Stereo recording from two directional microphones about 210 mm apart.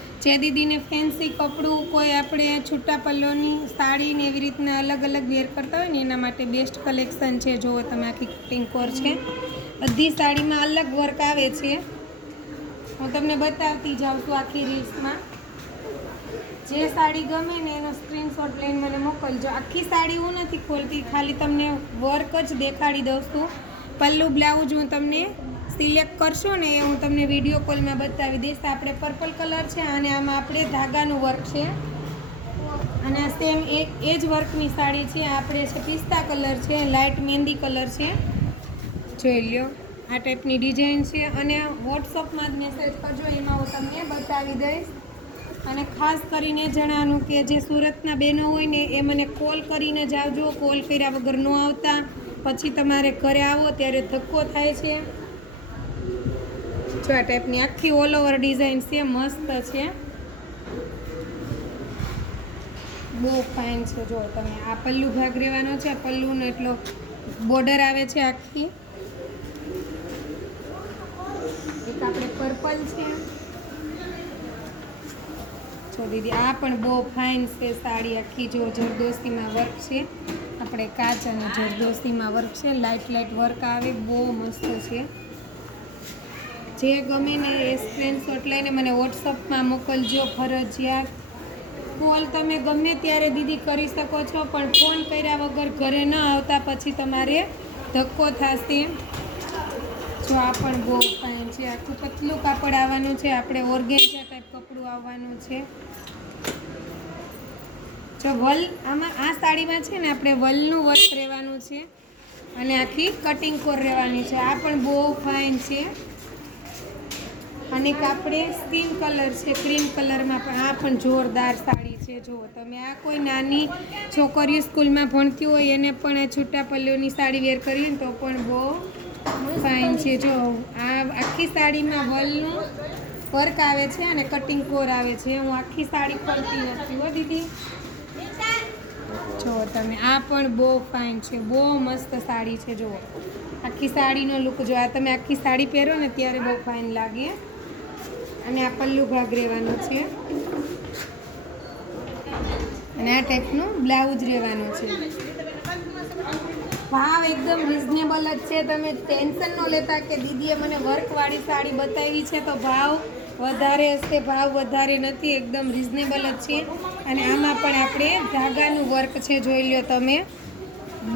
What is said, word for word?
જે દીદીને ફેન્સી કપડું, કોઈ આપણે છૂટા પલ્લોની સાડી ને એવી રીતના અલગ અલગ વેર કરતા હોય ને એના માટે બેસ્ટ કલેક્શન છે. જુઓ તમે, આખી કટિંગ કોર છે, બધી સાડીમાં અલગ વર્ક આવે છે. હું તમને બતાવતી જાઉં છું આખી રીલ્સમાં. જે સાડી ગમે ને એનો સ્ક્રીનશોટ લઈને મને મોકલજો. આખી સાડી હું નથી ખોલતી, ખાલી તમને વર્ક જ દેખાડી દઉં છું. પલ્લુ બ્લાઉઝ હું તમને સિલેક્ટ કરશો ને એ હું તમને વિડીયો કોલમાં બતાવી દઈશ. આપણે પર્પલ કલર છે અને આમાં આપણે ધાગાનું વર્ક છે અને આ સેમ એ એ જ વર્કની સાડી છે. આપણે છે પિસ્તા કલર છે, લાઇટ મહેંદી કલર છે. જોઈ લ્યો, આ ટાઈપની ડિઝાઇન છે અને વોટ્સઅપમાં જ મેસેજ કરજો, એમાં હું તમને બતાવી દઈશ. અને ખાસ કરીને જણાવવાનું કે જે સુરતના બહેનો હોય ને એ મને કોલ કરીને જ આવજો. કોલ કર્યા વગર ન આવતા, પછી તમારે ઘરે આવો ત્યારે ધક્કો થાય છે. જો આ ટાઈપની આખી ઓલ ઓવર ડિઝાઇન છે, મસ્ત છે, બહુ ફાઇન છે. જો તમે, આ પલ્લુ ભાગ રહેવાનો છે, પલ્લુનો એટલો બોર્ડર આવે છે આખી. એક આપણે પર્પલ છે. જો દીદી, આ પણ બહુ ફાઇન છે સાડી આખી. જો જરદોશીમાં વર્ક છે, આપણે કાચ અને જરદોશીમાં વર્ક છે, લાઇટ લાઇટ વર્ક આવે, બહુ મસ્ત છે. જે ગમે ને એ સ્ક્રીનશોટ લઈને મને વોટ્સઅપમાં મોકલજો ફરજિયાત. કોલ તમે ગમે ત્યારે દીદી કરી શકો છો, પણ ફોન કર્યા વગર ઘરે ન આવતા, પછી તમારે ધક્કો થશે. જો આ પણ બહુ ફાઇન છે, આખું પતલું કાપડ આવવાનું છે, આપણે ઓર્ગેન્ઝા ટાઈપ કપડું આવવાનું છે. જો વલ, આમાં આ સાડીમાં છે ને આપણે વલનું વર્ક રહેવાનું છે અને આખી કટિંગ કોર રહેવાની છે. આ પણ બહુ ફાઇન છે. અને આપણે સ્કિન કલર છે, ક્રીમ કલરમાં પણ. આ પણ જોરદાર સાડી છે. જુઓ તમે, આ કોઈ નાની છોકરીઓ સ્કૂલમાં ભણતી હોય એને પણ છૂટા પલ્લુની સાડી વેર કરી તો પણ બહુ ફાઇન છે. જો આ આખી સાડીમાં વલનું વર્ક આવે છે અને કટિંગ કોર આવે છે. હું આખી સાડી ખોલતી નથી હો દીદી. જો તમે, આ પણ બહુ ફાઇન છે, બહુ મસ્ત સાડી છે. જુઓ આખી સાડીનો લુક, જો આ તમે આખી સાડી પહેરો ને ત્યારે બહુ ફાઇન લાગે. અને આ પલ્લુ ભાગ રહેવાનો છે અને આ ટાઈપનું બ્લાઉઝ રહેવાનું છે. ભાવ એકદમ રિઝનેબલ જ છે. તમે ટેન્શન ન લેતા કે દીદીએ મને વર્કવાળી સાડી બતાવી છે તો ભાવ વધારે હશે. ભાવ વધારે નથી, એકદમ રિઝનેબલ જ છે. અને આમાં પણ આપણે ધાગાનું વર્ક છે, જોઈ લો તમે.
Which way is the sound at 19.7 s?
20° left (ahead or behind).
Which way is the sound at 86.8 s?
35° left (ahead or behind).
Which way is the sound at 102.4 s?
25° left (ahead or behind).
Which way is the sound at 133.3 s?
20° left (ahead or behind).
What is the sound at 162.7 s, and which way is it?
A woman's voice, 30° left (ahead or behind).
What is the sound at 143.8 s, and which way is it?
A woman's voice, 40° left (ahead or behind).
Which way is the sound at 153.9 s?
35° left (ahead or behind).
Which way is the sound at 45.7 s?
20° left (ahead or behind).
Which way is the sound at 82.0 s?
60° left (ahead or behind).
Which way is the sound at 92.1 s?
35° left (ahead or behind).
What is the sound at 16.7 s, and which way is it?
A woman's voice, 20° left (ahead or behind).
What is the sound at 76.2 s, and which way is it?
A woman's voice, 35° left (ahead or behind).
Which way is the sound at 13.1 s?
30° left (ahead or behind).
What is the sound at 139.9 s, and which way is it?
Speech, 55° left (ahead or behind).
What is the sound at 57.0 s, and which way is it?
A woman's voice, 15° left (ahead or behind).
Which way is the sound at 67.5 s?
45° left (ahead or behind).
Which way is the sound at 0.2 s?
50° left (ahead or behind).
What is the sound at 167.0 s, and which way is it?
A woman's voice, 30° left (ahead or behind).